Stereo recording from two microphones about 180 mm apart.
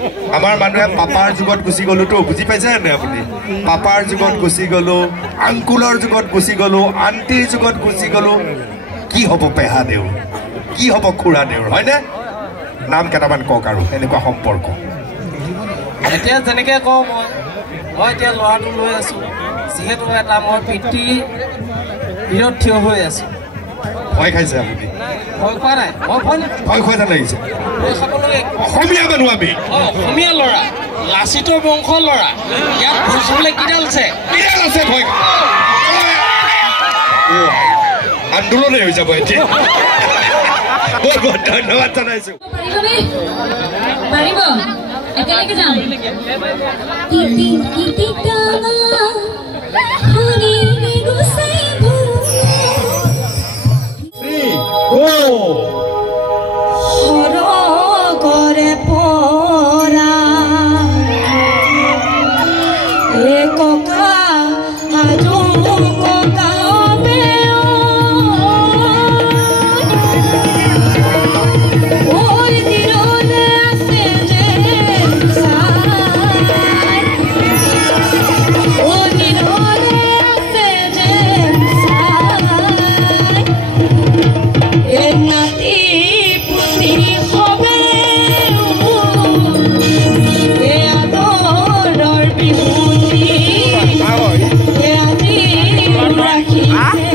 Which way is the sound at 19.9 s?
70° left (ahead or behind).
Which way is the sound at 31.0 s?
70° left (ahead or behind).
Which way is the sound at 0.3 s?
85° left.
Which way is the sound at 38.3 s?
70° left (ahead or behind).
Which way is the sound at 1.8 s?
75° left (ahead or behind).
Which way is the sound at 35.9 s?
70° left (ahead or behind).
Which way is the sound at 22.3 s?
75° left (ahead or behind).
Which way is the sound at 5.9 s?
15° left (ahead or behind).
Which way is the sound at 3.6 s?
85° left.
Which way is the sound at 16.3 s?
75° left (ahead or behind).